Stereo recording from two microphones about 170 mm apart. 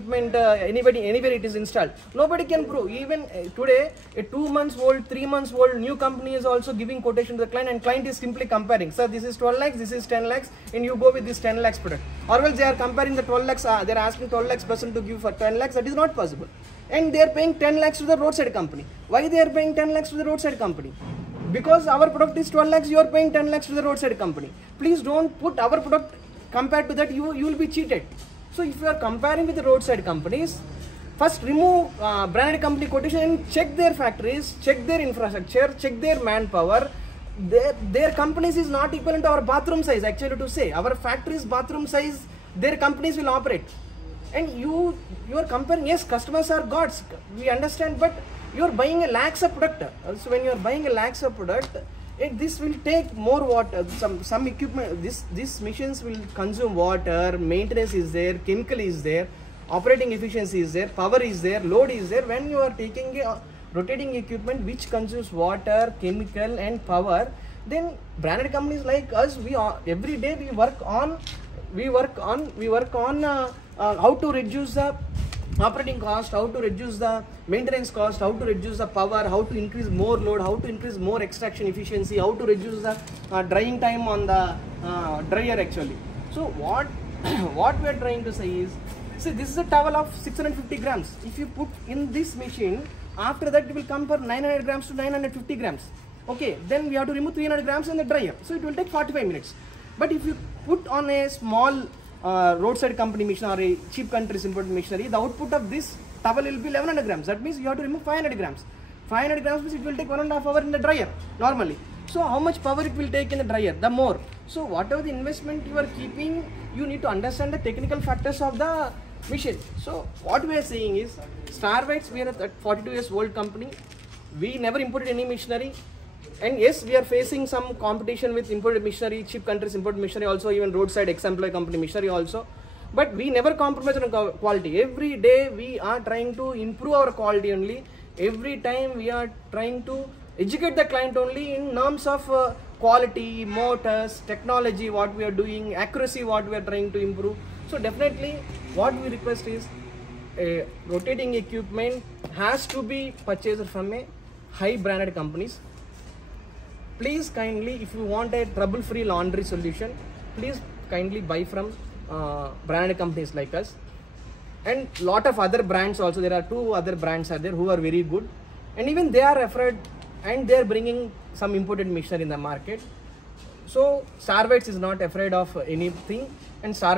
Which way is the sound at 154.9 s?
10° right (ahead or behind).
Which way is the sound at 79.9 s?
10° right (ahead or behind).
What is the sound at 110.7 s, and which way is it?
Speech, 5° right (ahead or behind).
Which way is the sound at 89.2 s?
Centre (ahead or behind).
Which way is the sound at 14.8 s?
Centre (ahead or behind).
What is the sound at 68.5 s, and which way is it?
A man's voice, centre (ahead or behind).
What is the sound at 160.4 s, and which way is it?
Speech, 10° right (ahead or behind).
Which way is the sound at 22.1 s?
5° right (ahead or behind).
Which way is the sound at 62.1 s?
65° right (ahead or behind).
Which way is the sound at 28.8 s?
5° right (ahead or behind).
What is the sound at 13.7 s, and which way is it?
Speech, 50° right (ahead or behind).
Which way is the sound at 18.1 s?
Centre (ahead or behind).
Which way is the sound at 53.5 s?
Centre (ahead or behind).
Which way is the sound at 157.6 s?
10° right (ahead or behind).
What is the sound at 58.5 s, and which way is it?
Speech, 55° right (ahead or behind).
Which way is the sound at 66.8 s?
10° right (ahead or behind).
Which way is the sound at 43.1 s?
10° right (ahead or behind).